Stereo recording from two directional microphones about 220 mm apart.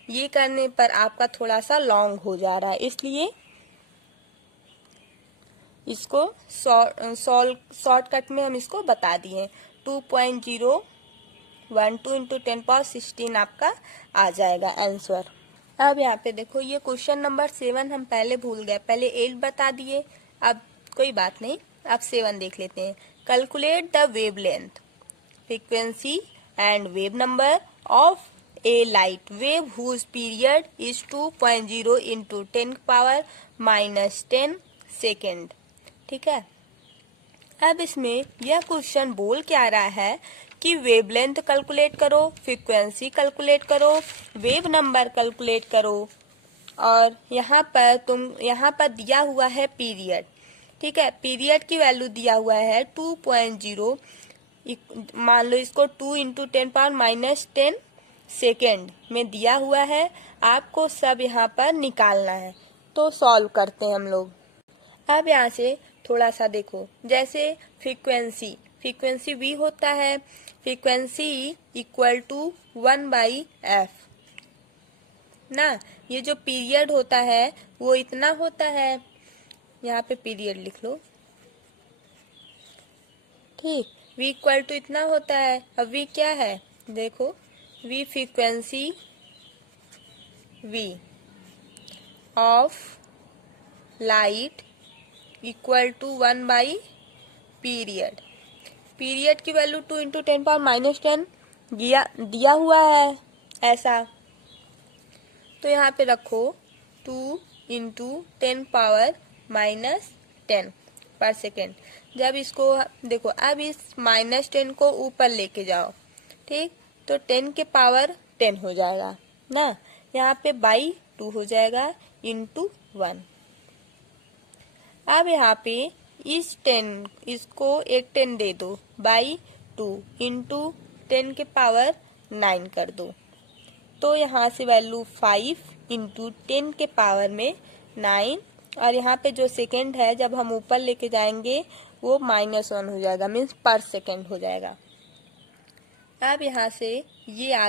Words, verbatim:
ये करने पर आपका थोड़ा सा लॉन्ग हो जा रहा है, इसलिए इसको शॉर्टकट में हम इसको बता दिए। Two point zero one two into ten power sixteen आपका आ जाएगा आंसर। अब यहाँ पे देखो ये क्वेश्चन नंबर सेवन हम पहले भूल गए, पहले एट बता दिए, अब कोई बात नहीं, अब सेवन देख लेते हैं। Calculate the wavelength, frequency and wave number of A light wave whose period is two point zero into ten power minus ten second. ठीक है, अब इसमें यह क्वेश्चन बोल क्या रहा है कि वेवलेंथ कैलकुलेट करो, फ्रीक्वेंसी कैलकुलेट करो, वेव नंबर कैलकुलेट करो, और यहाँ पर तुम यहाँ पर दिया हुआ है पीरियड। ठीक है, पीरियड की वैल्यू दिया हुआ है टू पॉइंट जीरो, मान लो इसको two into ten power minus ten second में दिया हुआ है, आपको सब यहाँ पर निकालना है। तो सॉल्व करते हैं हम लोग। अब यहाँ से थोड़ा सा देखो, जैसे फ्रीक्वेंसी फ्रीक्वेंसी v होता है, frequency equal to one by F ना, ये जो पीरियड होता है वो इतना होता है, यहाँ पे पीरियड लिख लो। ठीक, v इक्वल टू इतना होता है। अब v क्या है, देखो v frequency v of light equal to one by period. Period की value two into ten power minus ten दिया दिया हुआ है ऐसा, तो यहाँ पे रखो two into ten power minus ten पर सेकेंड। जब इसको देखो, अब इस माइनस टेन को ऊपर लेके जाओ, ठीक, तो टेन के पावर टेन हो जाएगा ना, यहाँ पे बाई टू हो जाएगा इंटू वन। अब यहाँ पे इस टेन, इसको एक टेन दे दो, बाई टू इंटू टेन के पावर नाइन कर दो, तो यहाँ से वैल्यू फाइव इंटू टेन के पावर में नाइन, और यहाँ पे जो सेकेंड है जब हम ऊपर लेके जाएंगे वो माइनस वन हो जाएगा, मीन्स पर सेकेंड हो जाएगा। अब यहाँ से ये आ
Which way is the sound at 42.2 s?
35° right (ahead or behind).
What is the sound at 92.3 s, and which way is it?
A woman's voice, 40° right (ahead or behind).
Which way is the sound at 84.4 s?
40° right (ahead or behind).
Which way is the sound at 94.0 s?
40° right (ahead or behind).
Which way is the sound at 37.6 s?
35° right (ahead or behind).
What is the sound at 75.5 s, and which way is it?
A woman's voice, 40° right (ahead or behind).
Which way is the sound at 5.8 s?
25° right (ahead or behind).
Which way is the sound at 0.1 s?
40° right (ahead or behind).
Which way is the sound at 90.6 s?
40° right (ahead or behind).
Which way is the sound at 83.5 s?
20° right (ahead or behind).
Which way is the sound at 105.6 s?
40° right (ahead or behind).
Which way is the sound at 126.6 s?
30° right (ahead or behind).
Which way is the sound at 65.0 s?
30° right (ahead or behind).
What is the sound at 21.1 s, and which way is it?
A woman's voice, 40° right (ahead or behind).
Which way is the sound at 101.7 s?
10° right (ahead or behind).